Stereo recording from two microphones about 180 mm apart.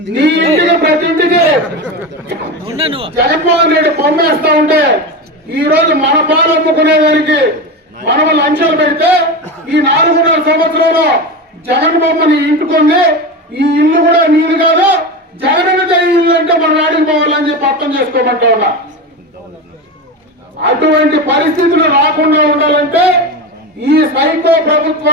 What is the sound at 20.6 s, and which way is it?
A man's voice, 80° right.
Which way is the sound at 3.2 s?
65° right (ahead or behind).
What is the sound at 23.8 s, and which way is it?
A man's voice, 70° right (ahead or behind).